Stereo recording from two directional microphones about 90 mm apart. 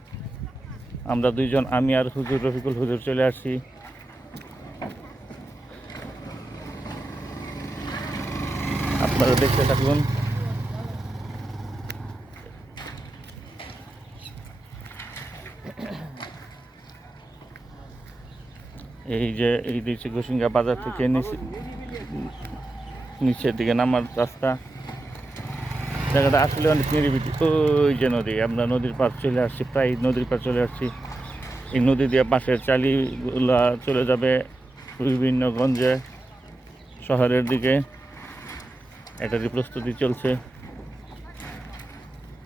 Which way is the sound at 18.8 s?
10° left (ahead or behind).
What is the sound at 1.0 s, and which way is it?
Speech, 15° left (ahead or behind).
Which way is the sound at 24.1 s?
25° left (ahead or behind).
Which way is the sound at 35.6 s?
35° left (ahead or behind).